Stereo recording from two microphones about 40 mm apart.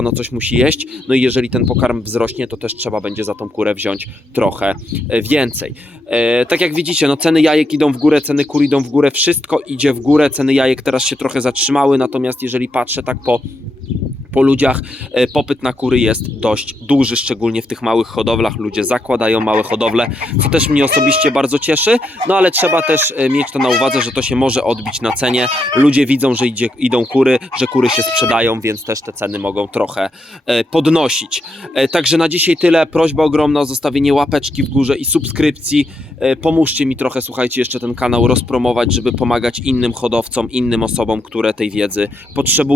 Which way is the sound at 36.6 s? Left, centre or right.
Right.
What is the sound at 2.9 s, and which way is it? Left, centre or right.
Speech, right.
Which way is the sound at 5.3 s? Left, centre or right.
Right.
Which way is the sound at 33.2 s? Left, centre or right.
Centre.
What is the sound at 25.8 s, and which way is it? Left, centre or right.
Speech, right.